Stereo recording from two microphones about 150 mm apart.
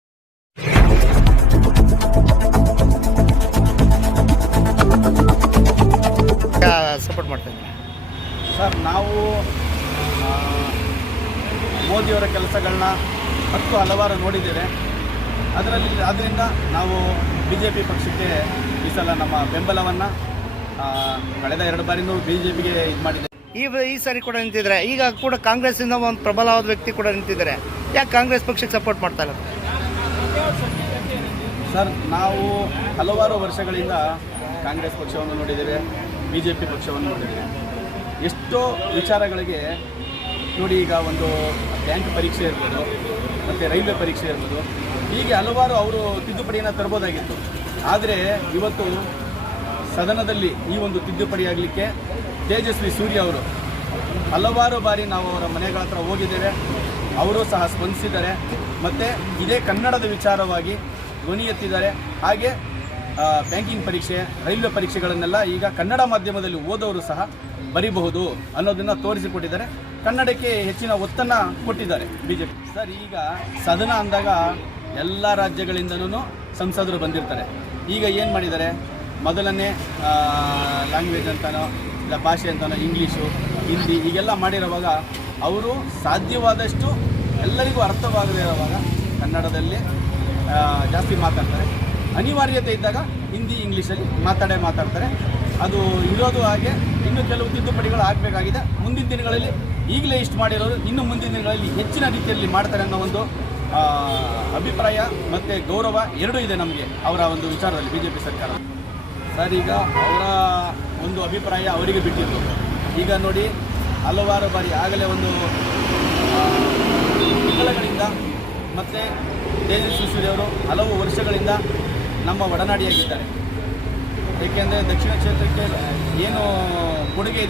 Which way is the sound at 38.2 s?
20° left (ahead or behind).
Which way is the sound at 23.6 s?
10° left (ahead or behind).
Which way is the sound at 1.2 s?
Centre (ahead or behind).